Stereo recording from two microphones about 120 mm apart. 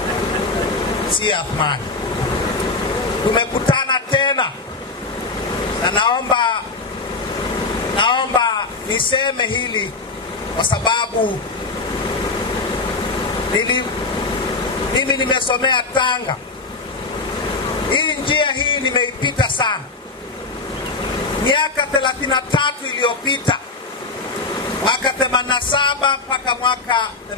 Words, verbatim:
Chairman. Tumekutana tena na naomba naomba niseme hili kwa sababu nili, mimi nimesomea Tanga. Hii njia hii nimeipita sana. Miaka thelathini na tatu iliyopita, mwaka themanini na saba mpaka mwaka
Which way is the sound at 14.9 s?
40° left (ahead or behind).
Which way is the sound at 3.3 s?
40° left (ahead or behind).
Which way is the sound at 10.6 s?
40° left (ahead or behind).